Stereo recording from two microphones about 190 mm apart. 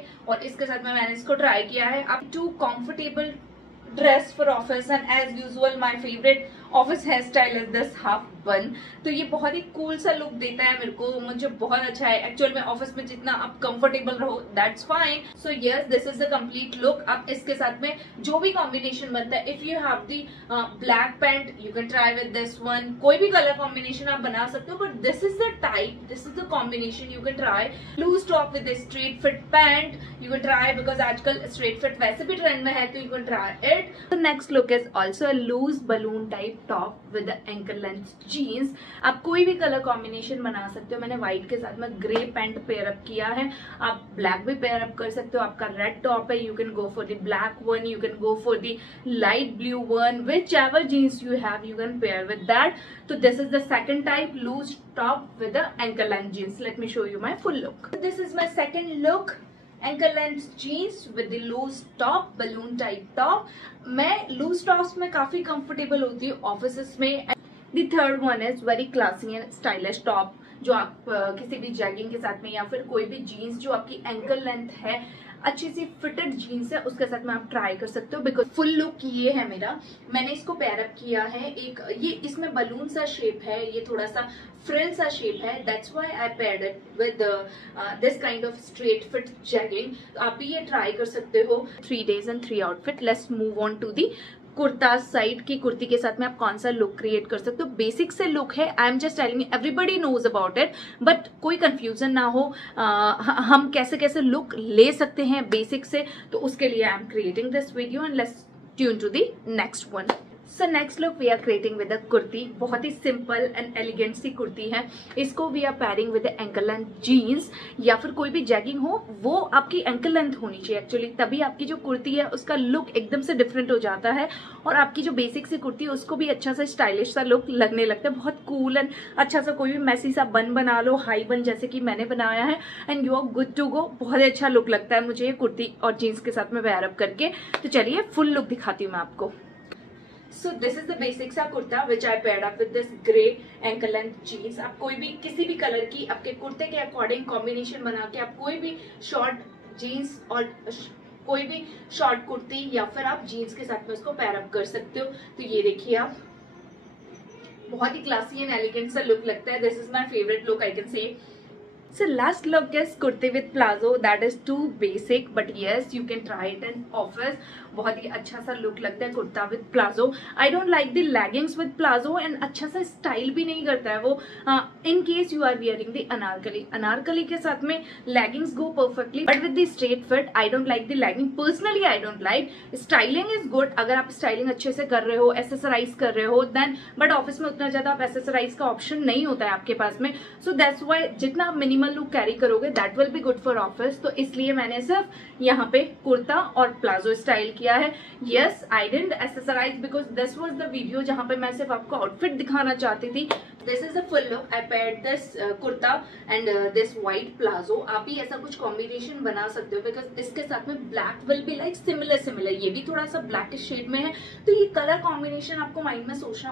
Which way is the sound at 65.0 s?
20° right (ahead or behind).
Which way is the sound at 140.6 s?
20° right (ahead or behind).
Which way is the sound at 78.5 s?
20° right (ahead or behind).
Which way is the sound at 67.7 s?
10° right (ahead or behind).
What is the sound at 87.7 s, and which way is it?
A woman's voice, 20° right (ahead or behind).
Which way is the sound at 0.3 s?
20° right (ahead or behind).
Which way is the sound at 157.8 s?
20° right (ahead or behind).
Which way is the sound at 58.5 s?
20° right (ahead or behind).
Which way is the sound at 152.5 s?
20° right (ahead or behind).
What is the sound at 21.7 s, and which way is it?
A woman's voice, 20° right (ahead or behind).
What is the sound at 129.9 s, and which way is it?
A woman's voice, 10° right (ahead or behind).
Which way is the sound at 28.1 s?
20° right (ahead or behind).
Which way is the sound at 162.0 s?
Centre (ahead or behind).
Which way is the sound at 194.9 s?
5° right (ahead or behind).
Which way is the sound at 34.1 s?
5° right (ahead or behind).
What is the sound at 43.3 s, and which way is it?
A woman's voice, 10° right (ahead or behind).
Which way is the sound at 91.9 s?
5° right (ahead or behind).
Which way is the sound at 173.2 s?
5° right (ahead or behind).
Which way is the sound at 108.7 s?
5° right (ahead or behind).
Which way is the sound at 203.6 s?
20° right (ahead or behind).